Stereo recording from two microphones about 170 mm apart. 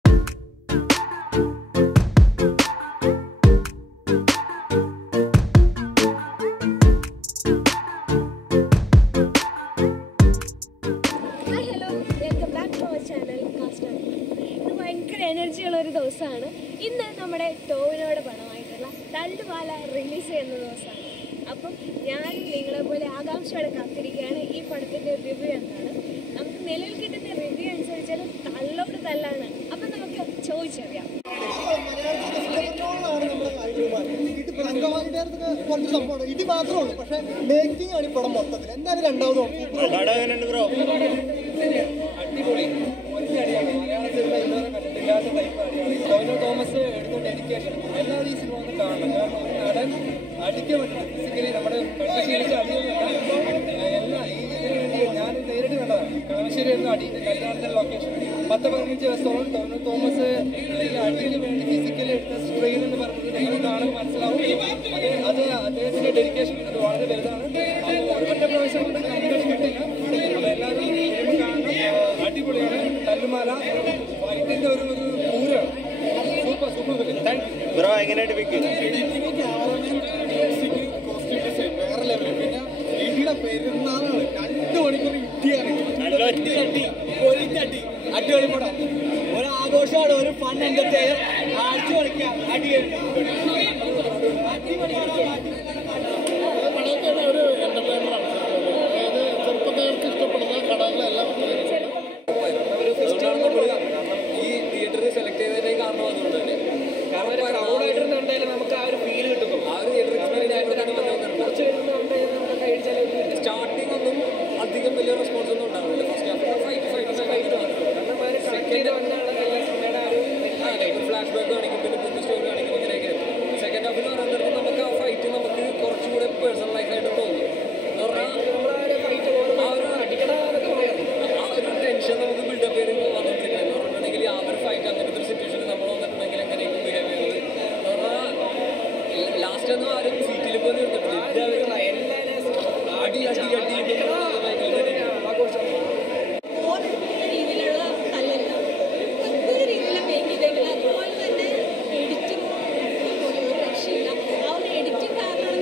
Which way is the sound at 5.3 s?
Centre (ahead or behind).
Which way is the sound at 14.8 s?
5° right (ahead or behind).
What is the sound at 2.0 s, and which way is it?
Music, centre (ahead or behind).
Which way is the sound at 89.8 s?
25° right (ahead or behind).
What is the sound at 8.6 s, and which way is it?
Music, centre (ahead or behind).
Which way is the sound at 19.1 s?
5° right (ahead or behind).